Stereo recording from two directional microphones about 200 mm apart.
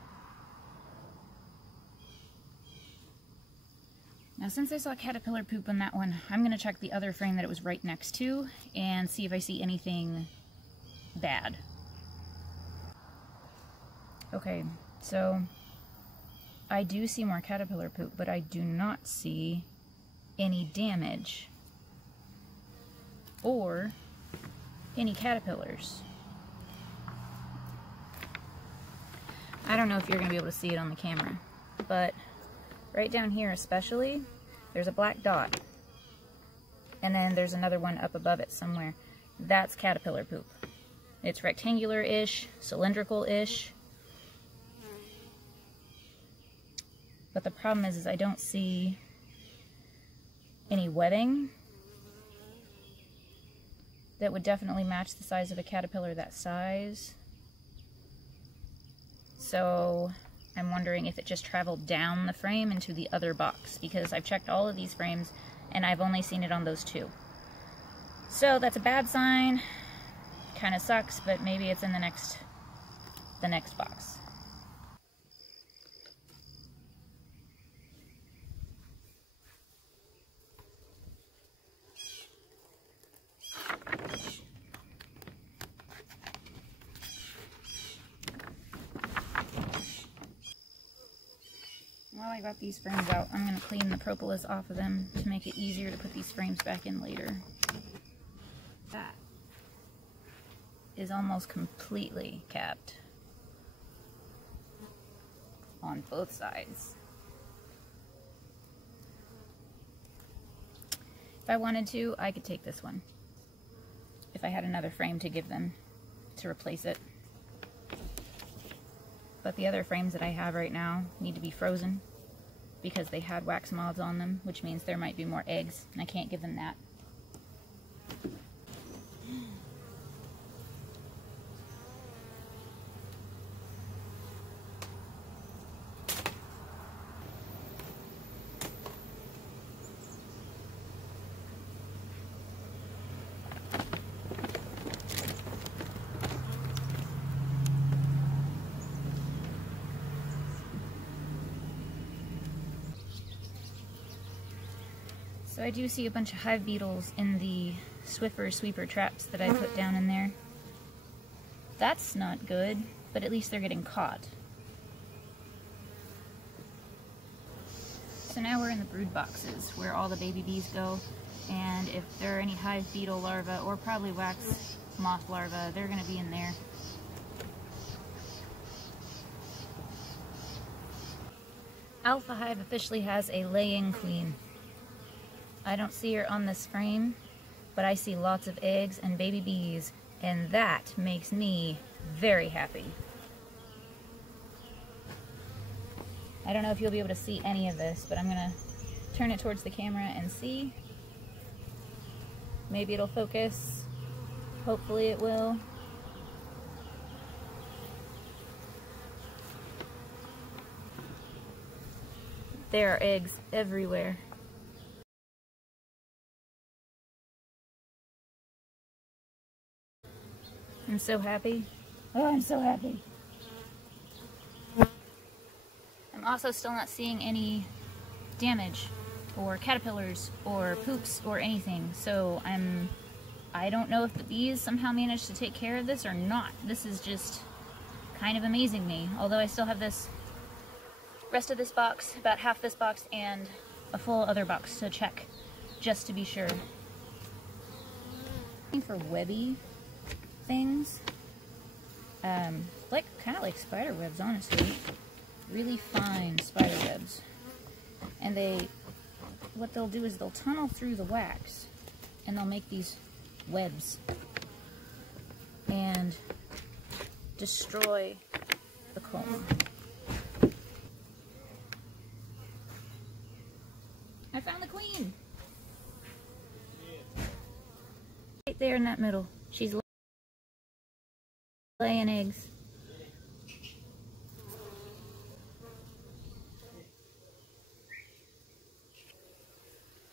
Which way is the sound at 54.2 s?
Centre (ahead or behind).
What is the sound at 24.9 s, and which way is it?
Speech, centre (ahead or behind).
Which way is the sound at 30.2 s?
Centre (ahead or behind).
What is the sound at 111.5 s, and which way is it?
Quack, centre (ahead or behind).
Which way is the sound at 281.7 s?
10° right (ahead or behind).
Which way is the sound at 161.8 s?
Centre (ahead or behind).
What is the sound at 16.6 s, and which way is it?
Speech, centre (ahead or behind).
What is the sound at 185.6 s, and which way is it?
Speech, centre (ahead or behind).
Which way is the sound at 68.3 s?
5° left (ahead or behind).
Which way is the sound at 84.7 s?
5° right (ahead or behind).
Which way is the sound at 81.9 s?
45° right (ahead or behind).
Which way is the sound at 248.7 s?
15° right (ahead or behind).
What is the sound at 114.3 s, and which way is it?
Speech, 5° left (ahead or behind).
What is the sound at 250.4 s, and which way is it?
Speech, 10° right (ahead or behind).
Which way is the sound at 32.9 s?
10° left (ahead or behind).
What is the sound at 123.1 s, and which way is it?
Speech, 5° left (ahead or behind).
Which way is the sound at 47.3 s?
5° left (ahead or behind).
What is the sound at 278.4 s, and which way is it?
Speech, 10° right (ahead or behind).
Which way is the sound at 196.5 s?
5° left (ahead or behind).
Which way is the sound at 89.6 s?
30° right (ahead or behind).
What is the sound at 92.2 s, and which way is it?
Speech, 5° right (ahead or behind).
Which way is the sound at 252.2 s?
15° right (ahead or behind).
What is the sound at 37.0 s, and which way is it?
Speech, 15° left (ahead or behind).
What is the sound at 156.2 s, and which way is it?
Speech, centre (ahead or behind).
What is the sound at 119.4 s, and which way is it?
Speech, 5° left (ahead or behind).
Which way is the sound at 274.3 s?
20° right (ahead or behind).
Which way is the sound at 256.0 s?
20° right (ahead or behind).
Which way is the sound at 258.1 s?
15° right (ahead or behind).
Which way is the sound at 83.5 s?
10° right (ahead or behind).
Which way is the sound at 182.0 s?
5° left (ahead or behind).